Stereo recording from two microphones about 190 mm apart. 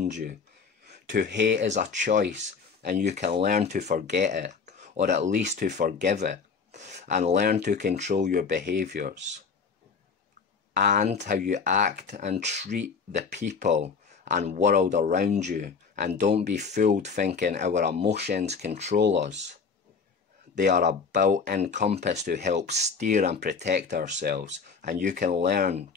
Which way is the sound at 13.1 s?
40° right (ahead or behind).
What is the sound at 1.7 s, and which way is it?
Speech, 40° right (ahead or behind).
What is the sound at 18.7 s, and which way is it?
Speech, 35° right (ahead or behind).